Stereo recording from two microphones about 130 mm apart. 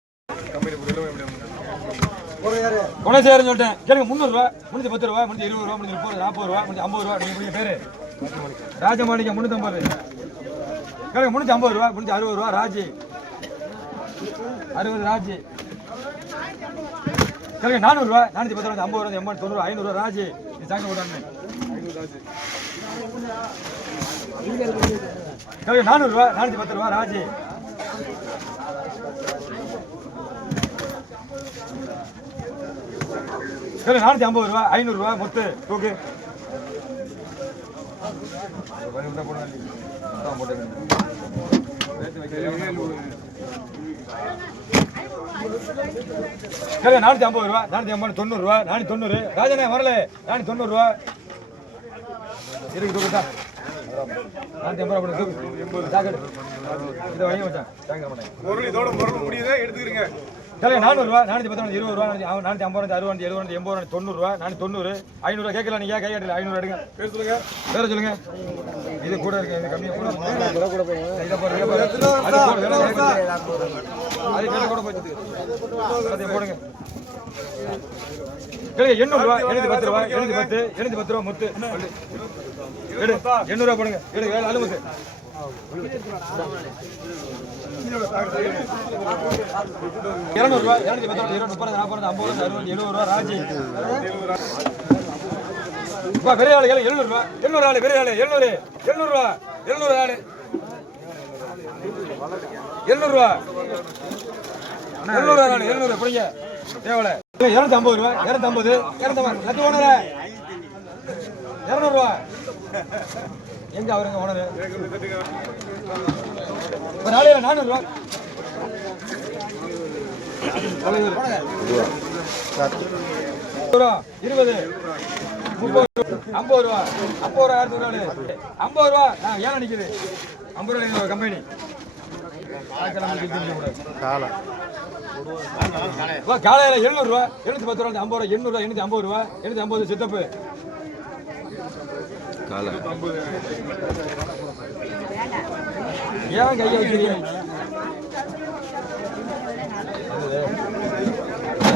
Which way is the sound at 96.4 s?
45° left (ahead or behind).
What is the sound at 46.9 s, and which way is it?
A man's voice, 30° left (ahead or behind).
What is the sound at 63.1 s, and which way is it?
Speech, 5° left (ahead or behind).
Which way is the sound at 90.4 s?
40° left (ahead or behind).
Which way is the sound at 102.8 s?
15° left (ahead or behind).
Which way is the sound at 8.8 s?
20° left (ahead or behind).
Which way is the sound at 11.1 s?
20° left (ahead or behind).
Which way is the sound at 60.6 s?
30° left (ahead or behind).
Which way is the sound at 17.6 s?
20° left (ahead or behind).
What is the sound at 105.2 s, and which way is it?
Speech, 15° left (ahead or behind).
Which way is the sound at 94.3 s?
15° left (ahead or behind).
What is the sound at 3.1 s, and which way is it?
A man's voice, 40° left (ahead or behind).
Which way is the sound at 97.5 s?
20° left (ahead or behind).